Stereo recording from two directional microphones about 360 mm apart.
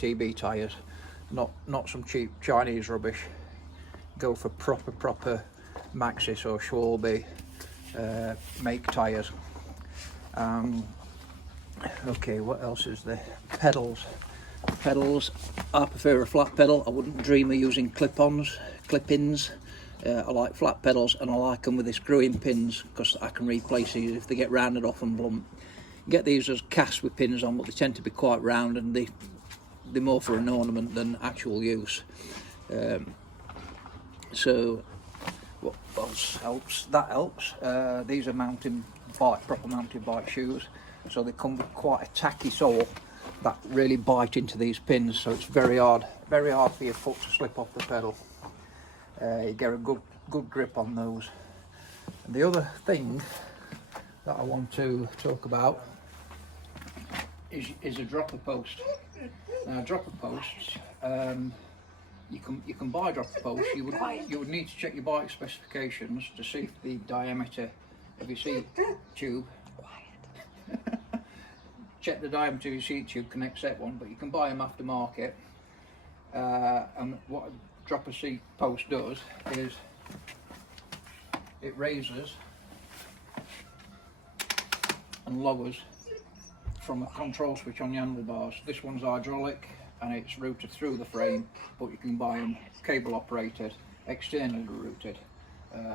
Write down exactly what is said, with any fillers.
T B tyres, not not some cheap Chinese rubbish. Go for proper proper Maxxis or Schwalbe uh, make tyres. Um, okay, what else is there? Pedals. Pedals, I prefer a flat pedal. I wouldn't dream of using clip-ons, clip-ins. Uh, I like flat pedals, and I like them with the screw-in pins because I can replace these if they get rounded off and blunt. Get these as cast with pins on, but they tend to be quite round, and they, they're more for an ornament than actual use. Um, so what else helps? That helps. Uh, these are mountain bike, proper mountain bike shoes, so they come with quite a tacky sole that really bite into these pins, so it's very hard, very hard for your foot to slip off the pedal. Uh, you get a good, good grip on those. And the other thing that I want to talk about is, is a dropper post. Now, dropper posts, um, you can you can buy dropper posts. You would you would need to check your bike specifications to see if the diameter of your seat tube. Check the diameter of your seat tube can accept one, but you can buy them aftermarket. Uh, and what a dropper seat post does is it raises and lowers from a control switch on the handlebars. This one's hydraulic and it's routed through the frame, but you can buy them cable operated, externally routed. Uh,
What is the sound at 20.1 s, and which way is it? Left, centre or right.
Speech, centre.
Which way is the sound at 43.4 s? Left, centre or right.
Centre.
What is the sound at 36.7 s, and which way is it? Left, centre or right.
Speech, centre.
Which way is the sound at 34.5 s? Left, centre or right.
Centre.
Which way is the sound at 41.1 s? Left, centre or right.
Centre.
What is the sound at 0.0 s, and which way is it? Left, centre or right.
Speech, centre.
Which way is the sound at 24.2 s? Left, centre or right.
Centre.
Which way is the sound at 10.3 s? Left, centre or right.
Centre.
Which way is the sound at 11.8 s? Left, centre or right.
Centre.